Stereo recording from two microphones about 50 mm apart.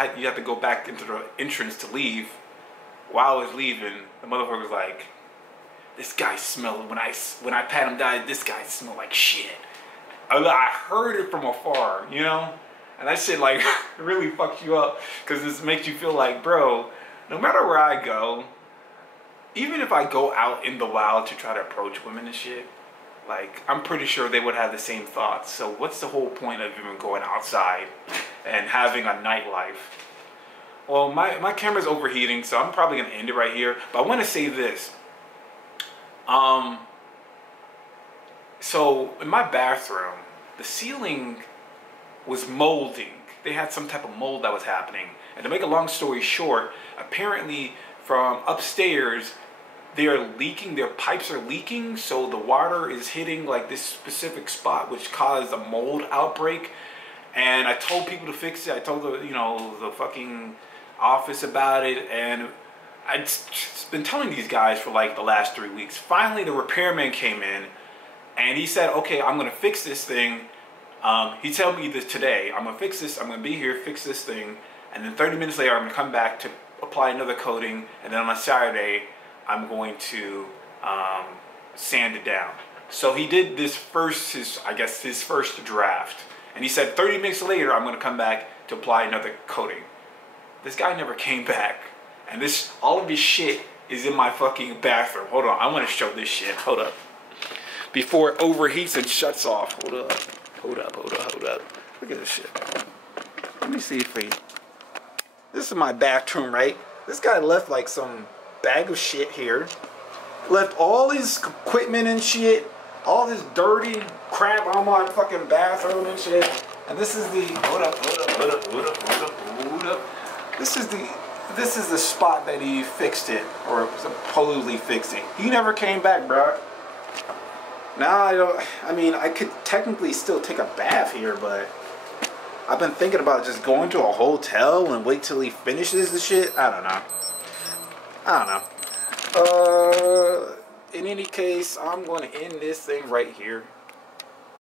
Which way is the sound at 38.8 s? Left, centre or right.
Centre.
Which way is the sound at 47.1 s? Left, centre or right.
Centre.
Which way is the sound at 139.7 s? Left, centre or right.
Left.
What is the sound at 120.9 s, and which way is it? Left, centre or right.
Speech, centre.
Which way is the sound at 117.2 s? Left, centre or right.
Centre.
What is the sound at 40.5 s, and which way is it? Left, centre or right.
Speech, centre.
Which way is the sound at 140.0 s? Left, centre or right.
Left.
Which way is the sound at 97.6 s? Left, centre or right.
Centre.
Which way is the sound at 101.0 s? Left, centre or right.
Centre.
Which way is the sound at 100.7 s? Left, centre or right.
Left.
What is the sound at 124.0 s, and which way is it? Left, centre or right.
Speech, centre.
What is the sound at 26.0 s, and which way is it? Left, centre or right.
Speech, left.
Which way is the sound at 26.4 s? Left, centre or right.
Centre.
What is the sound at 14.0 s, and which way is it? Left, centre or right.
Speech, left.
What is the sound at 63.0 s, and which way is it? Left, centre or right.
Speech, centre.